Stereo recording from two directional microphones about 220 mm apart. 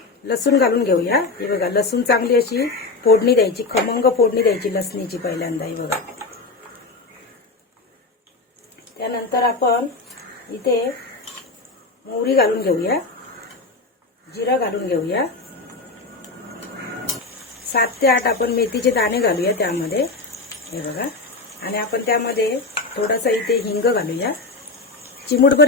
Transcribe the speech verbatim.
लसूण घालून घेऊया. हे बघा लसूण चांगली अशी फोडणी द्यायची, खमंग फोडणी द्यायची लसणीची पहिल्यांदा. हे बघा त्यानंतर आपण इथे मोहरी घालून घेऊया, जिरं घालून घेऊया, सात ते आठ आपण मेथीचे दाणे घालूया त्यामध्ये. हे बघा आणि आपण त्यामध्ये थोडासा इथे हिंग घालूया, चिमूटभर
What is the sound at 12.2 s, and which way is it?
A woman's voice, 45° left (ahead or behind).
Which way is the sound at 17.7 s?
45° left (ahead or behind).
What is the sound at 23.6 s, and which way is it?
A woman's voice, 45° left (ahead or behind).